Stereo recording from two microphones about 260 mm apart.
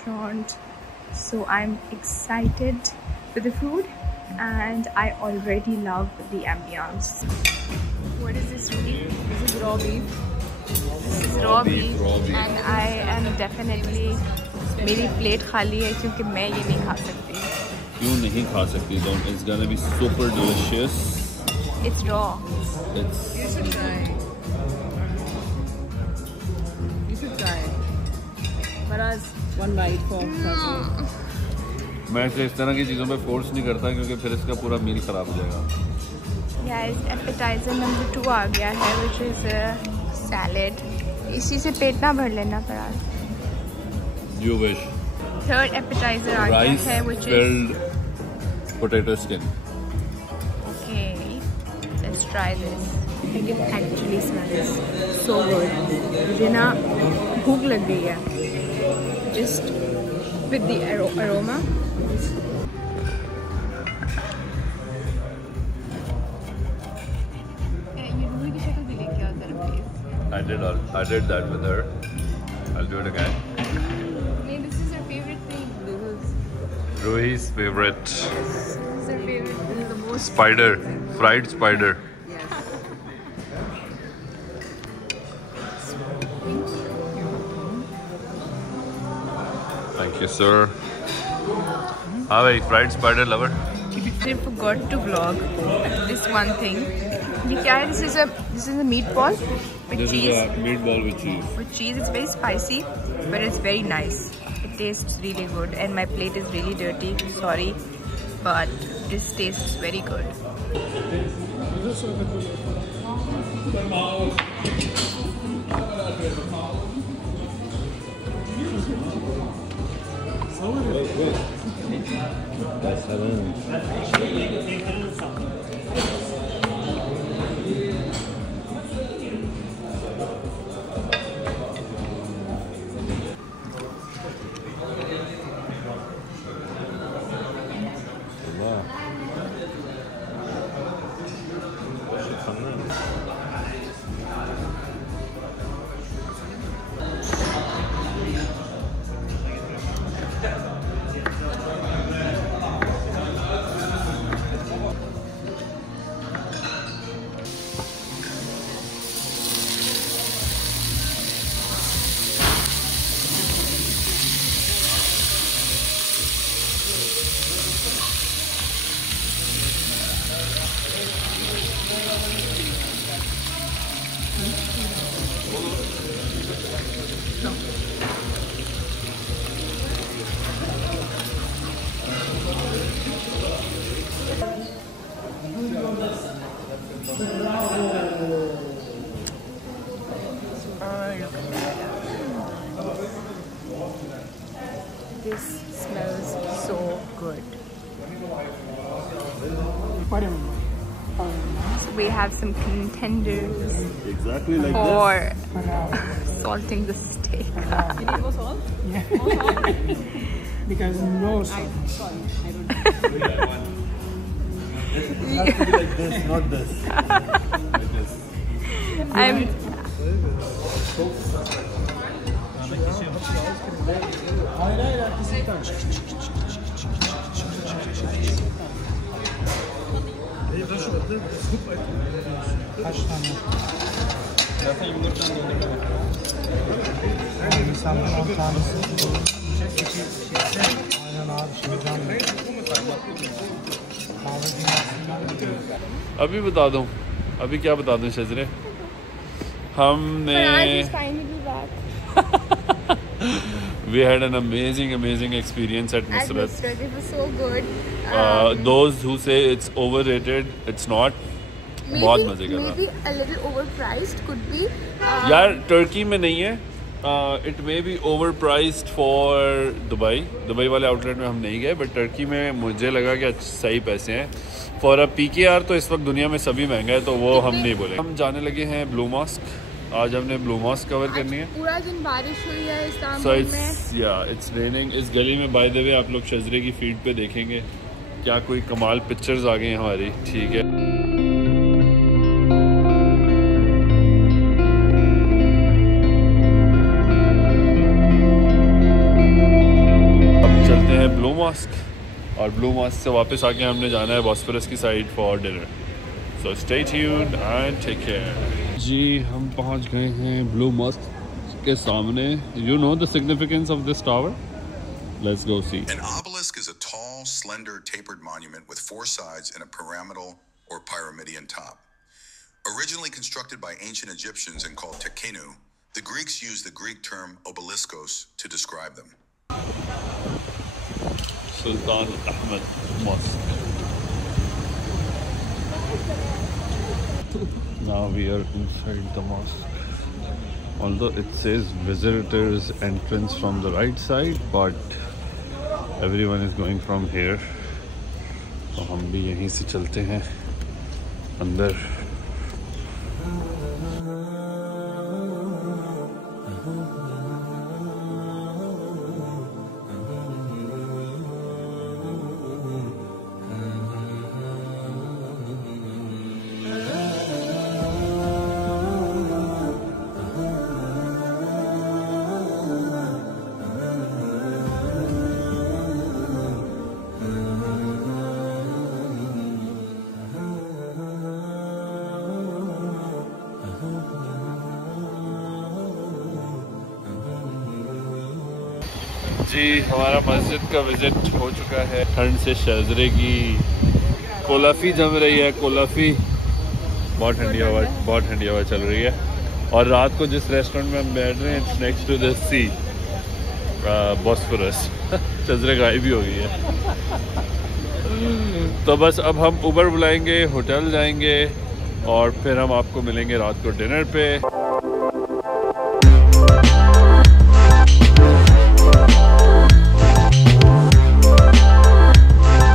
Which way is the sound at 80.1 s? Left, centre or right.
Centre.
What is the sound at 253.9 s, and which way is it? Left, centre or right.
Speech, centre.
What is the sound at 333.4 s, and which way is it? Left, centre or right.
Vehicle, centre.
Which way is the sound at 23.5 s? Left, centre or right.
Right.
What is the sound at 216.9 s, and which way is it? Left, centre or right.
Music, centre.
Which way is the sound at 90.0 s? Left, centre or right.
Left.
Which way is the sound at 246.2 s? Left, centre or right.
Centre.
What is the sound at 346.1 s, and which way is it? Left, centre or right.
Speech, centre.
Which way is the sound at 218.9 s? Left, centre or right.
Centre.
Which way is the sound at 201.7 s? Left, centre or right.
Centre.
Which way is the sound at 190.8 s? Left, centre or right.
Centre.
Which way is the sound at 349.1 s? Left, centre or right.
Centre.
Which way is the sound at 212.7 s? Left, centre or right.
Centre.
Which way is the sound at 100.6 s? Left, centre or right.
Left.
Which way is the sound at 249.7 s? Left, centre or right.
Centre.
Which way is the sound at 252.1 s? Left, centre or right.
Centre.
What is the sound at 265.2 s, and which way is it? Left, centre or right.
Speech, centre.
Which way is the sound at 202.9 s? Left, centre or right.
Centre.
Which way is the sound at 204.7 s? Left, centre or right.
Centre.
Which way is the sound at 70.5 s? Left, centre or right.
Centre.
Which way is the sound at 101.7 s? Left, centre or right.
Centre.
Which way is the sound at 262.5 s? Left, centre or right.
Centre.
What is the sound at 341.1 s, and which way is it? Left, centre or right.
Speech, centre.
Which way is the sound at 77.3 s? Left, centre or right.
Centre.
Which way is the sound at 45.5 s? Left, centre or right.
Centre.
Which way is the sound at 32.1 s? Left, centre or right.
Centre.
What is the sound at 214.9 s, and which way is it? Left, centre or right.
Speech, centre.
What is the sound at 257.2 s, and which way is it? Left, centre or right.
Speech, centre.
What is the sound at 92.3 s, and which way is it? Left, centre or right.
Speech, centre.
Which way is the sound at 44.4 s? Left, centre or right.
Left.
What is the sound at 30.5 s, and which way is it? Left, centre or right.
Speech, centre.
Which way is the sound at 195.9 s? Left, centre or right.
Centre.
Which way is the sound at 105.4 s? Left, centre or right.
Centre.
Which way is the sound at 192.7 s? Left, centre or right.
Centre.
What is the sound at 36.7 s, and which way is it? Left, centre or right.
Speech, centre.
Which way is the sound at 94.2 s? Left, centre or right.
Centre.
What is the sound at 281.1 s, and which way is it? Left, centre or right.
A woman's voice, centre.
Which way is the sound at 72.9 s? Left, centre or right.
Centre.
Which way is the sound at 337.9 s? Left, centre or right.
Centre.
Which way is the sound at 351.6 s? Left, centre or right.
Centre.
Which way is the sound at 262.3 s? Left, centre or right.
Centre.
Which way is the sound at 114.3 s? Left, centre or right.
Centre.